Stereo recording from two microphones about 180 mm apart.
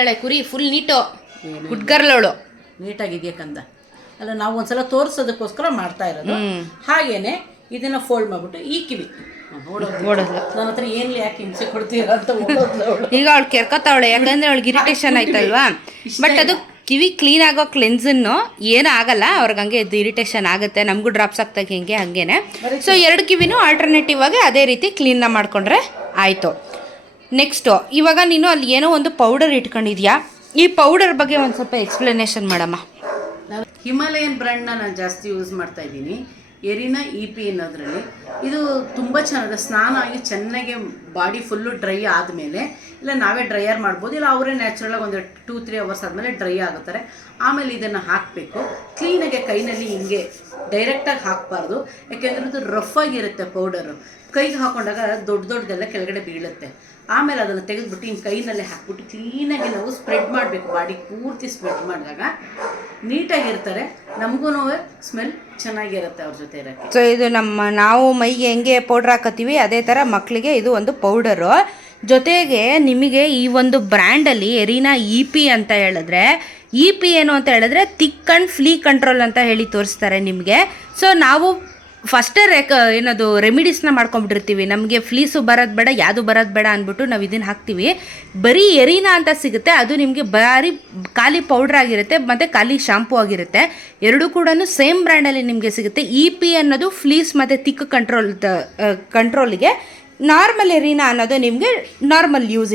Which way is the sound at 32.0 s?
Centre (ahead or behind).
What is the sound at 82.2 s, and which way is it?
A woman's voice, 5° right (ahead or behind).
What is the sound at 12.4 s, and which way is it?
A woman's voice, centre (ahead or behind).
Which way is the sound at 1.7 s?
Centre (ahead or behind).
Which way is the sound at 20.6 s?
5° left (ahead or behind).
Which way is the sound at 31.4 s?
20° left (ahead or behind).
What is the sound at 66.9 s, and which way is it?
Speech, centre (ahead or behind).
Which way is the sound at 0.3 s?
20° left (ahead or behind).